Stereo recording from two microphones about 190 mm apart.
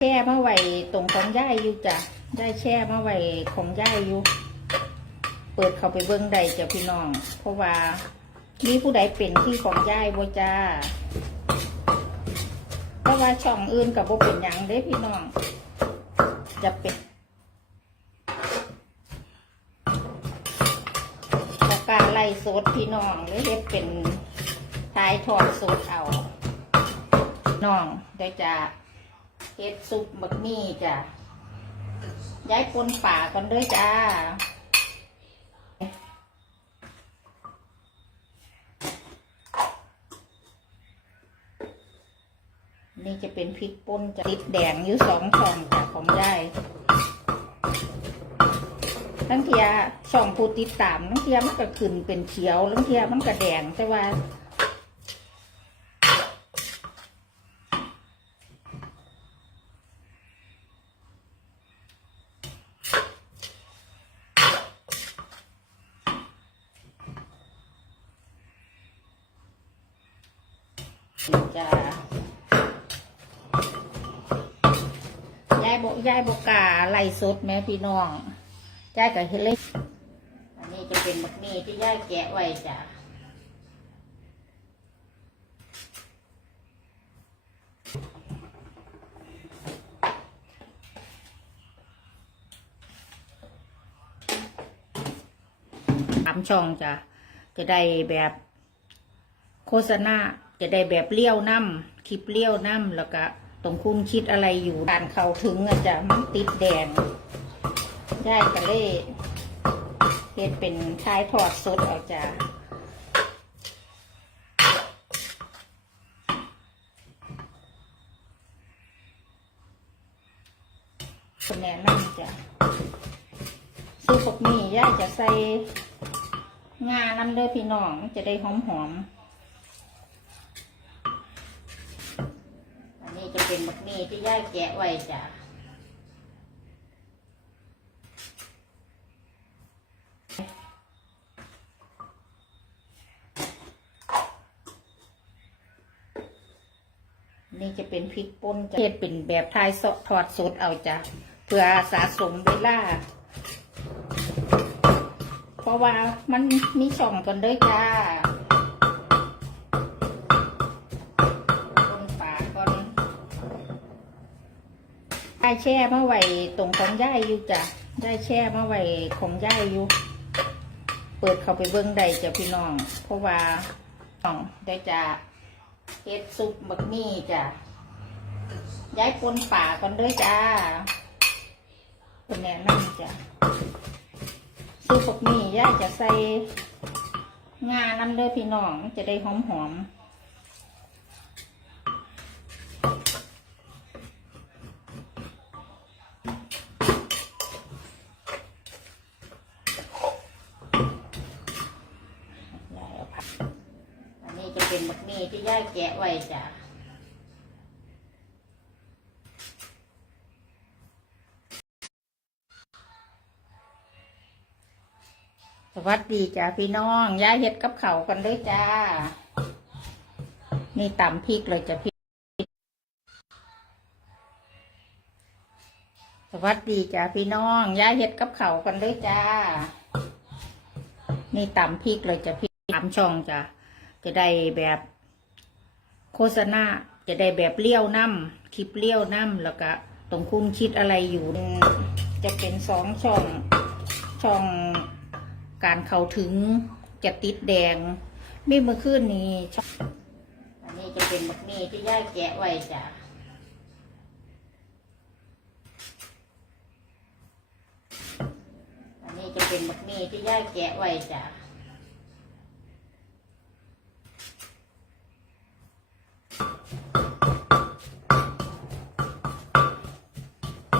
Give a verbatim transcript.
แช่มาไว้ตรงของย่ายอยู่จ้ะได้แช่มาไว้ของย่ายอยู่เปิดเข้าไปเบิ้งได้จ้ะพี่น้องเพราะว่ามีผู้ใดเป็นที่ของย่ายบ่จ้าเพราะว่าช่องอื่นกับบ่เป็นหยังเด้พี่น้องจะเป็นการไล่สดพี่น้องหรือเฮ็ดเป็นท้ายทอดสดเอาน้องเดี๋ยวจะเฮ็ดซุปบักมี่จ้ะย้ายปนป่าก่อนด้วยจ้านี่จะเป็นพริกป่นจะติดแดงอยู่สองช่องจากของยายทั้งเทียช่องผู้ติดตามทั้งเทียมันก็ขึ้นเป็นเขียวทั้งเทียมันก็แดงแต่ว่าจะยายบอกยายบอกกาไล่สดแม่พี่น้องยายกับเฮเล็กอันนี้จะเป็นบักมี่ที่ยายแกะไว้จ้ะสามช่องจ้ะจะได้แบบโฆษณาจะได้แบบเลี้ยวน้ำคลิปเลี้ยวน้ำแล้วก็ตรงคุณคิดอะไรอยู่การเข้าถึงอาจจะมันติดแดงได้ก็เลยเฮ็ดเป็นท้ายทอดสดออกจากคนแนะนำจ้ะซุปบักมี่ย่าจะใส่งาน้ำเด้อพี่น้องจะได้หอมหอมอันนี้จะเป็นบักมี่ที่ย่าแกะไว้จ้ะนี่จะเป็นพริกป่นจะเฮ็ดเป็นแบบทายสดทอดสดเอาจ้ะเพื่อสะสมเวลาเพราะว่ามันมีช่องกันด้วยจ้าคนป่าก่อนได้แช่มาไว้ตรงของย่ายอยู่จ้ะได้แช่มาไว้ของย่ายอยู่เปิดเข้าไปเบิ้งได้จ้ะพี่น้องเพราะว่าน้องได้จ้ะเฮ็ดซุปบักมี่จ้ะย้ายปนป่าก่อนด้วยจ้าคนแนะนำจ้ะซุปบักมี่ย่าจะใส่งาน้ำเด้อพี่น้องจะได้หอมหอมจะเป็นบักมี่ที่ย่าแกะไว้จ้ะสวัสดีจ้ะพี่น้องย่าเฮ็ดกับเขากันด้วยจ้านี่ตำพริกเลยจ้ะพี่สวัสดีจ้ะพี่น้องย่าเฮ็ดกับเขากันด้วยจ้านี่ตำพริกเลยจ้ะพี่ตำช่องจ้ะจะได้แบบโฆษณาจะได้แบบเลี้ยวน้ำคลิปเลี้ยวน้ำแล้วก็ตรงคุณคิดอะไรอยู่จะเป็นสองช่องช่องการเข้าถึงจะติดแดงไม่เมื่อคืนนี้อันนี้จะเป็นบักมี่ที่ย่าแกะไว้จ้ะอันนี้จะเป็นบักมี่ที่ย่าแกะไว้จ้ะ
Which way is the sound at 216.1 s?
15° left (ahead or behind).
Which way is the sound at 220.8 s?
30° left (ahead or behind).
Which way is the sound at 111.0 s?
45° left (ahead or behind).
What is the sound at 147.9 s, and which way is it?
A woman's voice, 40° left (ahead or behind).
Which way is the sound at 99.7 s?
40° left (ahead or behind).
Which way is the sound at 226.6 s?
15° left (ahead or behind).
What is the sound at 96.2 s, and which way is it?
Speech, 40° left (ahead or behind).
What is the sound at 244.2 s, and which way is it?
A woman's voice, 45° left (ahead or behind).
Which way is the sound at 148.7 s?
25° left (ahead or behind).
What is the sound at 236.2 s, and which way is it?
Speech, 40° left (ahead or behind).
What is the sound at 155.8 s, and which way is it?
A woman's voice, 45° left (ahead or behind).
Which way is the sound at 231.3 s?
35° left (ahead or behind).